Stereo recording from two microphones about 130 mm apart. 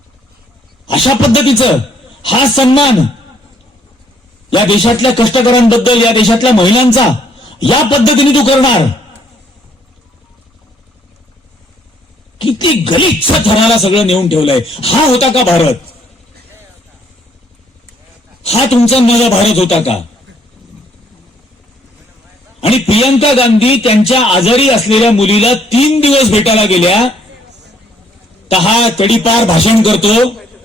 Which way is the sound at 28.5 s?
50° left (ahead or behind).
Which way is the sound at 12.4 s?
45° left (ahead or behind).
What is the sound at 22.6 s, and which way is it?
A man's voice, 50° left (ahead or behind).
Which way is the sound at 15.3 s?
50° left (ahead or behind).